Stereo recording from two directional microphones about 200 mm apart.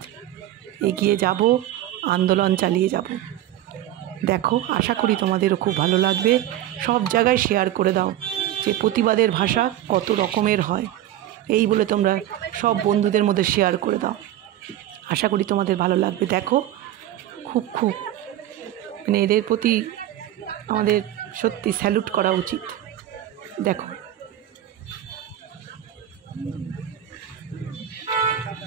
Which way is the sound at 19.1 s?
50° right (ahead or behind).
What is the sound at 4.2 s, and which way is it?
Speech, 50° right (ahead or behind).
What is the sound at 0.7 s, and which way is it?
Speech, 50° right (ahead or behind).